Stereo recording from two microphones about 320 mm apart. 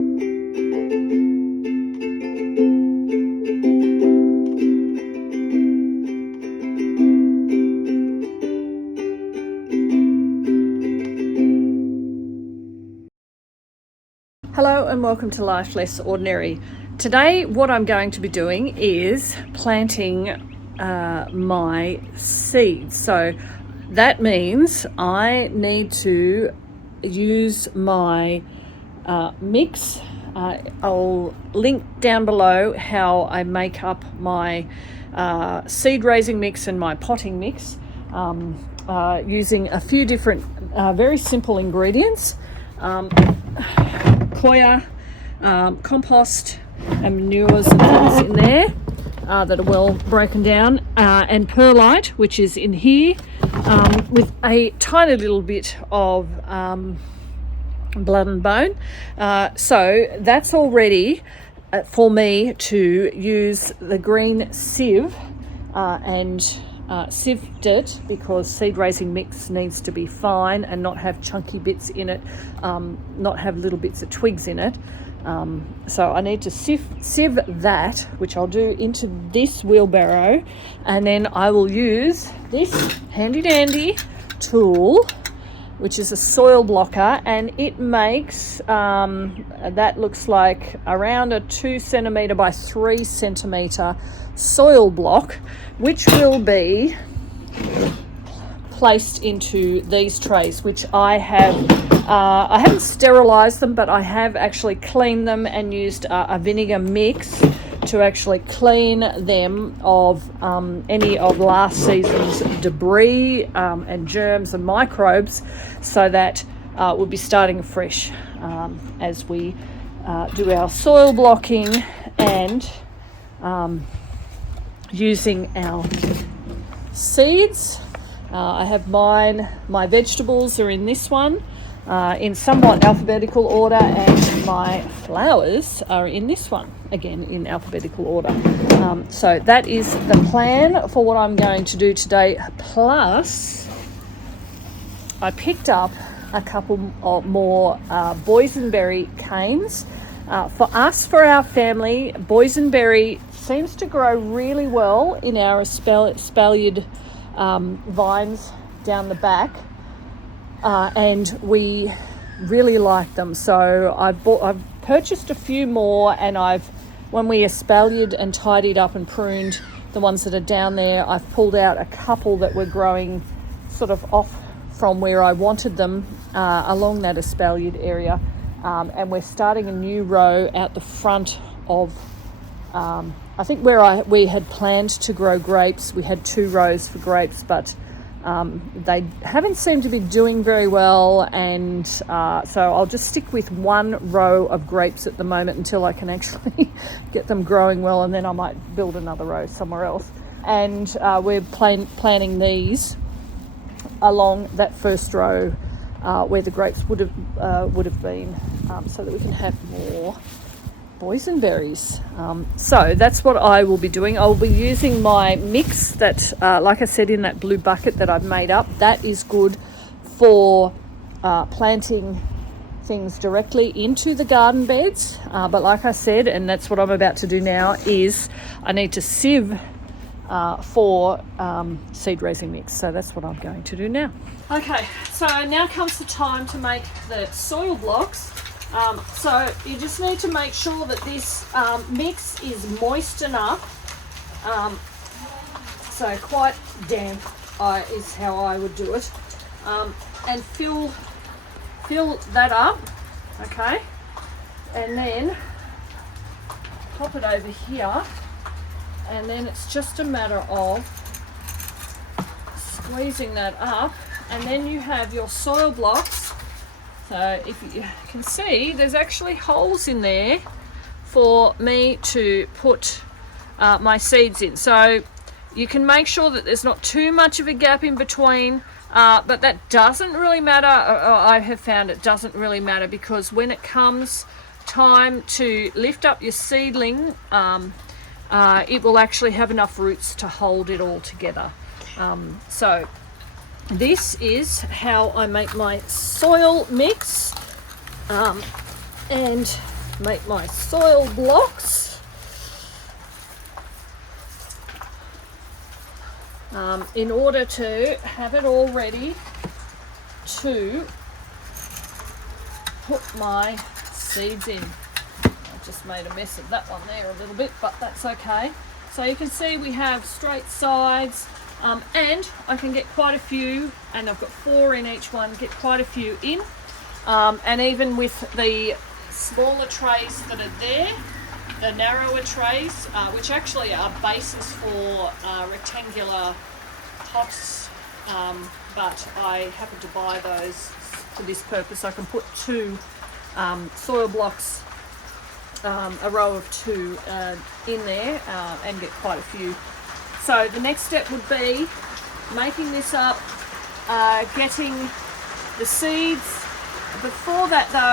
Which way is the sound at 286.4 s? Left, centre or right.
Left.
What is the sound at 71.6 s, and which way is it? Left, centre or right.
A woman's voice, centre.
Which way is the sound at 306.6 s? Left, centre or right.
Centre.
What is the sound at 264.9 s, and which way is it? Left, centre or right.
Speech, centre.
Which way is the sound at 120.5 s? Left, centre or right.
Centre.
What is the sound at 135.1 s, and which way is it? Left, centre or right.
A woman's voice, centre.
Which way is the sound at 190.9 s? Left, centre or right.
Centre.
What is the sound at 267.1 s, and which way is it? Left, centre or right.
Speech, centre.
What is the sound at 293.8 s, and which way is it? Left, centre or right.
Speech, left.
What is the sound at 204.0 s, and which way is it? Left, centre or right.
Speech, centre.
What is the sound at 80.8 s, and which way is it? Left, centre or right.
A woman's voice, centre.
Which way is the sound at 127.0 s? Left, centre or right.
Centre.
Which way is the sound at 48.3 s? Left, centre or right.
Centre.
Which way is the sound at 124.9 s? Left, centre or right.
Centre.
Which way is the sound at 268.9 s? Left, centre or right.
Left.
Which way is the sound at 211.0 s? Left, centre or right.
Centre.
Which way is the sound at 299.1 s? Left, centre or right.
Centre.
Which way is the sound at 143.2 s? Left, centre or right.
Left.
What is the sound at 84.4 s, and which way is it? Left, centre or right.
A woman's voice, centre.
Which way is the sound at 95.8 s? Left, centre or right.
Centre.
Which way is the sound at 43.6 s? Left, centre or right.
Centre.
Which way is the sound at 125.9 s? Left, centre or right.
Left.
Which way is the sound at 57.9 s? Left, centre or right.
Centre.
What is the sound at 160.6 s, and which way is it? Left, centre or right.
Speech, centre.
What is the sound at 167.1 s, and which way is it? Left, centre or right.
Speech, centre.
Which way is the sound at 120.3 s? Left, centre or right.
Centre.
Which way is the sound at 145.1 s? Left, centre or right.
Centre.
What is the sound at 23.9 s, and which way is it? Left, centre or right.
A woman's voice, centre.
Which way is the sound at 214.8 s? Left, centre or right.
Centre.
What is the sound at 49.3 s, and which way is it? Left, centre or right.
Speech, centre.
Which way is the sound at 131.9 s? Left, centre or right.
Centre.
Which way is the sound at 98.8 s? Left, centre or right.
Centre.